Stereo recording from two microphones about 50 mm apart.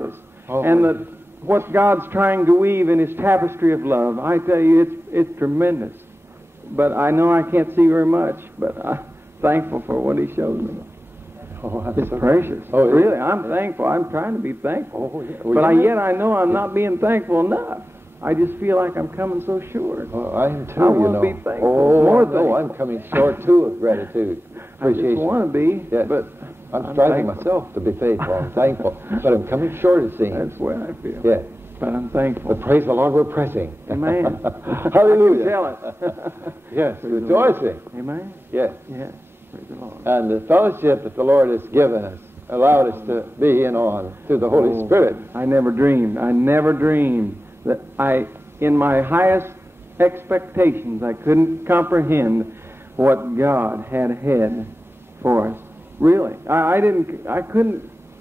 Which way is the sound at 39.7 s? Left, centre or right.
Right.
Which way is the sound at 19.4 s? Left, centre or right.
Right.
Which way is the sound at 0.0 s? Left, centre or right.
Right.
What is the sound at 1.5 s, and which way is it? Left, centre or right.
Speech, right.